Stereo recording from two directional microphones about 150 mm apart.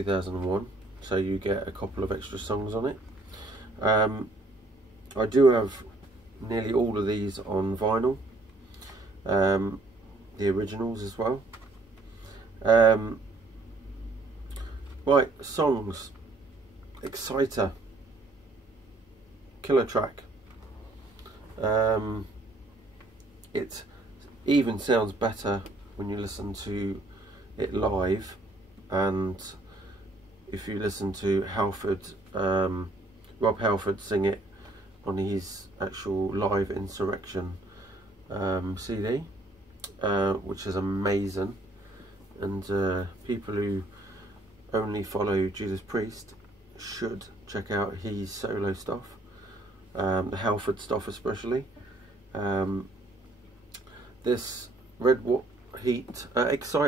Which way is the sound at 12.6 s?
30° right (ahead or behind).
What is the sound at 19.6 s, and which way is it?
Speech, 25° right (ahead or behind).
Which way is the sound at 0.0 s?
35° right (ahead or behind).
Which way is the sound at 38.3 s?
25° right (ahead or behind).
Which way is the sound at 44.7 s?
25° right (ahead or behind).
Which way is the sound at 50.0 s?
30° right (ahead or behind).